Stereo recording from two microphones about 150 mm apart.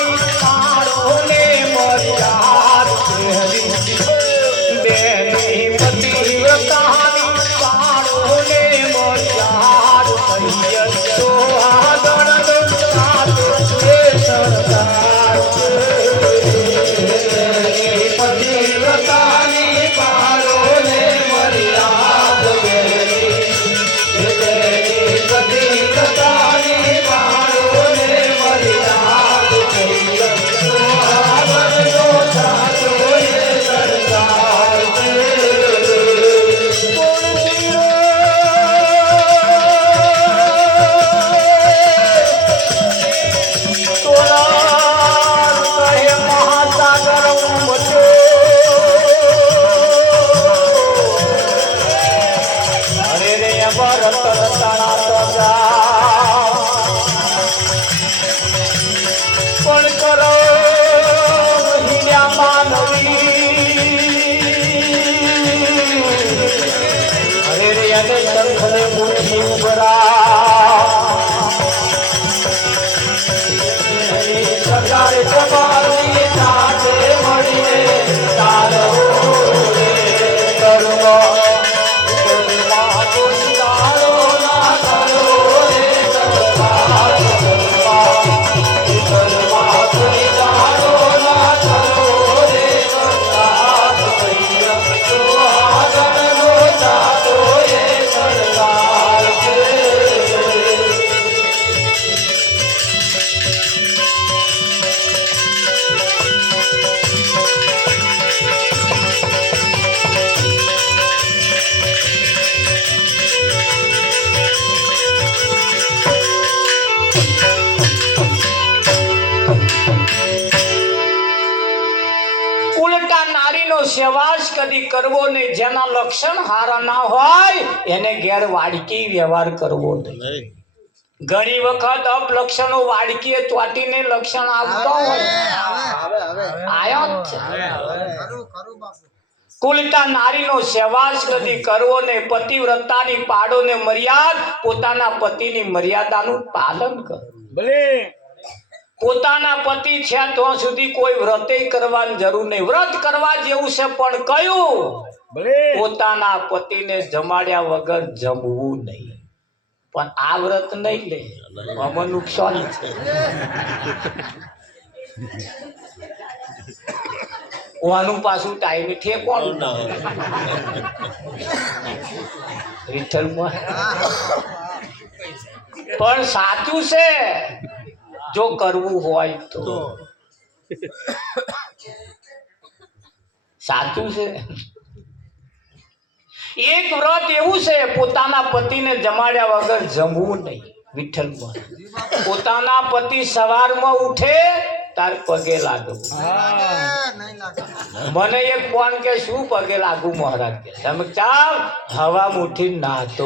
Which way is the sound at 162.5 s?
40° left (ahead or behind).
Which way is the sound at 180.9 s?
20° left (ahead or behind).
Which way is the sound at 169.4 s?
40° left (ahead or behind).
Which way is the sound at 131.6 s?
30° left (ahead or behind).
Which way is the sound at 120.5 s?
20° left (ahead or behind).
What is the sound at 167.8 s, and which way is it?
A man's voice, 25° left (ahead or behind).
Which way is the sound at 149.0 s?
30° left (ahead or behind).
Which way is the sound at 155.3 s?
55° left (ahead or behind).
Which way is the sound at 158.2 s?
25° left (ahead or behind).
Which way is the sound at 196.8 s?
Centre (ahead or behind).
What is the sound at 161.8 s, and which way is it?
A man's voice, 25° left (ahead or behind).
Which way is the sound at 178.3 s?
30° left (ahead or behind).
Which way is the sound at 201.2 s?
25° left (ahead or behind).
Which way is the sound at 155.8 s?
25° left (ahead or behind).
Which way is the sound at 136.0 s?
30° left (ahead or behind).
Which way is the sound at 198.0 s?
35° left (ahead or behind).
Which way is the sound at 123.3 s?
25° left (ahead or behind).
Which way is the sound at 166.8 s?
70° right (ahead or behind).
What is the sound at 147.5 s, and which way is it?
A man's voice, 80° left.